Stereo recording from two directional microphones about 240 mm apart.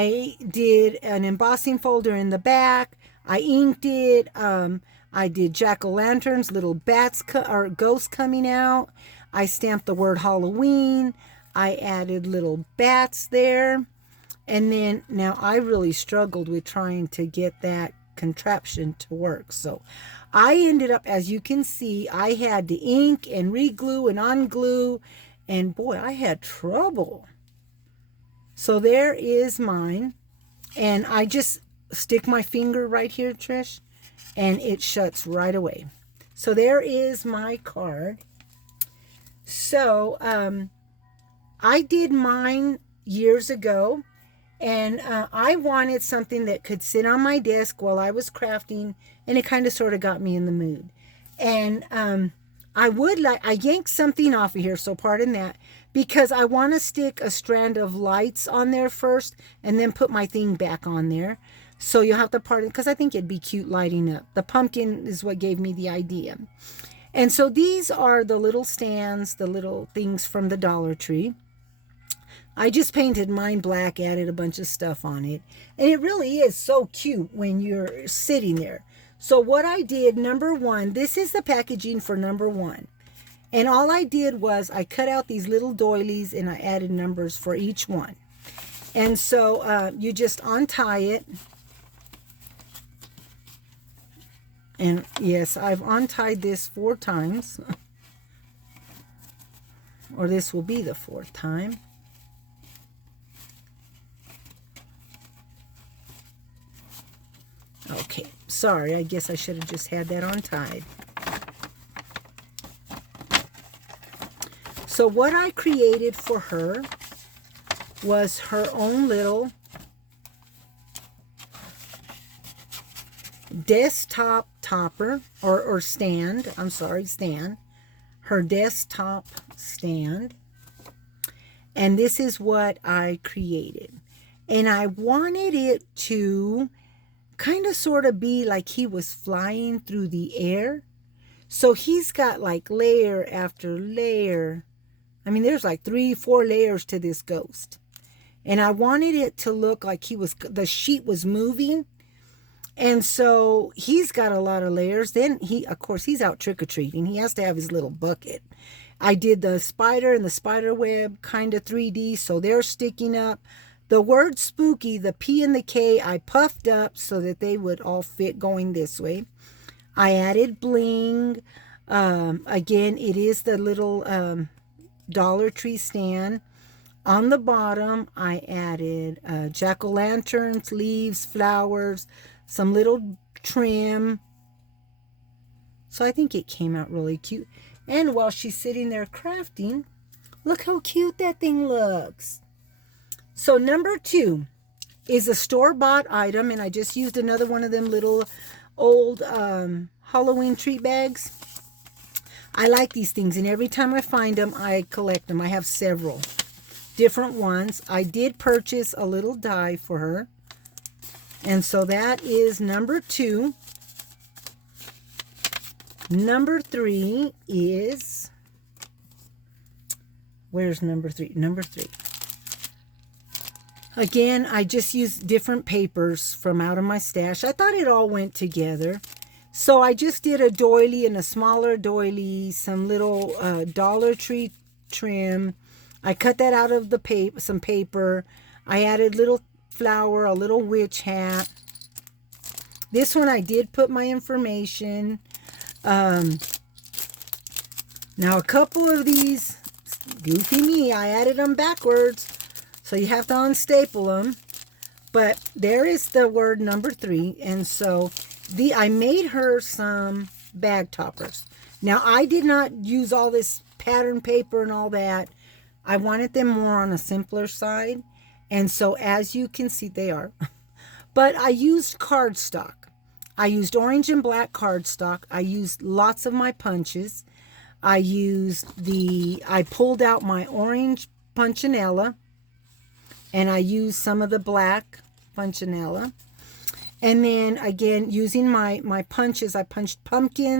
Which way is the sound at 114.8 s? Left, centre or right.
Right.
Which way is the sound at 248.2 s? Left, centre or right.
Right.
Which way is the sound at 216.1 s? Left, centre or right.
Right.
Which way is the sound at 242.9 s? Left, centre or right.
Right.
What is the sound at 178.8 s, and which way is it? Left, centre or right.
Speech, right.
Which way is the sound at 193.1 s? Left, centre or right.
Right.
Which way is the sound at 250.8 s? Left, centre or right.
Right.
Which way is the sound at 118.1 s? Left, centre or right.
Right.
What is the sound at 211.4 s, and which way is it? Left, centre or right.
Speech, right.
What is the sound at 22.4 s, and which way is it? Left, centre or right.
Speech, right.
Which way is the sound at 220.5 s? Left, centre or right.
Right.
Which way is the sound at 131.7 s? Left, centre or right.
Right.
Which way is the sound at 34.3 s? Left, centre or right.
Right.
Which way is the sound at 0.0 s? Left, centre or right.
Right.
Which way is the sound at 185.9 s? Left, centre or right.
Right.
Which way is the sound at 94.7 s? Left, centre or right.
Right.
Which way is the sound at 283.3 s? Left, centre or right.
Right.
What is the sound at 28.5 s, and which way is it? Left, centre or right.
Speech, right.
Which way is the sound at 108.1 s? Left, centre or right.
Right.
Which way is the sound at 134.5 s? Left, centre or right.
Right.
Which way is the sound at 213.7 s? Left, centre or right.
Centre.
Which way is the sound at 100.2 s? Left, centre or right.
Right.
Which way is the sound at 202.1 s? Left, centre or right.
Right.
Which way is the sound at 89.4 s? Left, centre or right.
Right.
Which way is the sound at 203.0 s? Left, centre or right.
Right.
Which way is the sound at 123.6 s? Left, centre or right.
Right.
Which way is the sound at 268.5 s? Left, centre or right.
Right.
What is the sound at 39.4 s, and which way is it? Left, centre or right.
Speech, right.